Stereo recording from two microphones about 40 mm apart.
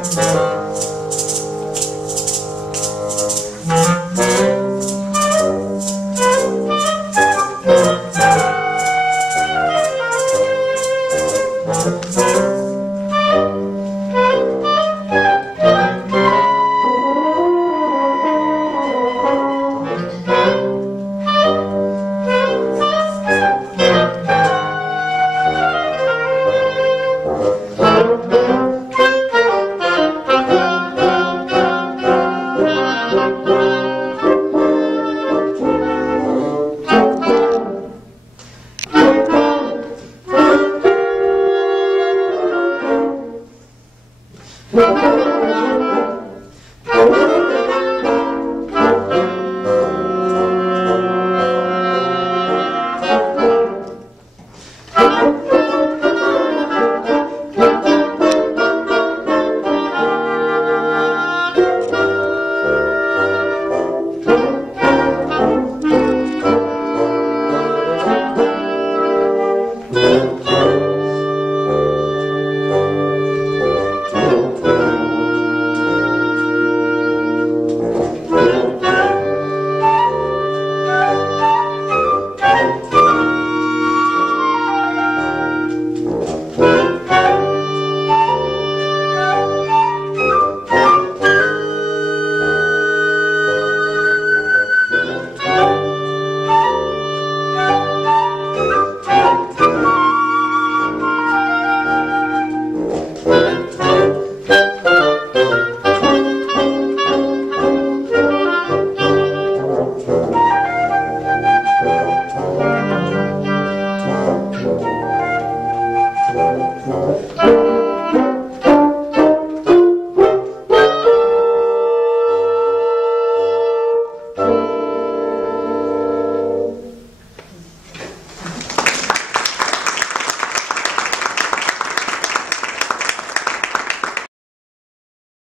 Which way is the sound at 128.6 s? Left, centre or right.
Left.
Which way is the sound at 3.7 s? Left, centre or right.
Centre.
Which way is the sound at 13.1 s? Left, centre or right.
Centre.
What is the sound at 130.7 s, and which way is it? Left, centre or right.
Applause, left.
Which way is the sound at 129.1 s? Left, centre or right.
Left.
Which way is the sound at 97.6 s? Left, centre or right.
Centre.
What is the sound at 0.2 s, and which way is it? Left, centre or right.
Music, centre.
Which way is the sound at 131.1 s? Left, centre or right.
Left.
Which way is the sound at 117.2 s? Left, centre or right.
Centre.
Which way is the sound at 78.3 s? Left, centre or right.
Centre.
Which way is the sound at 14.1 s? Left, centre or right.
Centre.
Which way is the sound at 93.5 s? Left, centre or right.
Centre.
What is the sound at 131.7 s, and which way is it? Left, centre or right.
Applause, centre.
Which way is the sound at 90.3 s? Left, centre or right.
Centre.